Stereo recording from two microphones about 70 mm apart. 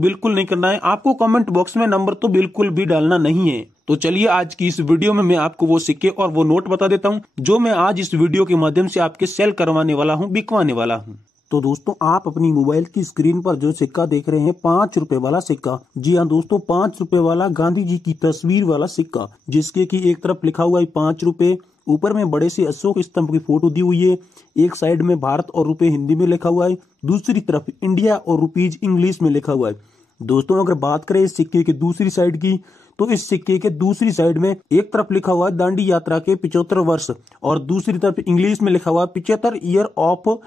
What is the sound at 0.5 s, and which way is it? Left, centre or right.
Speech, right.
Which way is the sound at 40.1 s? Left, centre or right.
Left.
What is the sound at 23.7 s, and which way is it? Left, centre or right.
Speech, left.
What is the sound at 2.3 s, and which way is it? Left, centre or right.
Speech, right.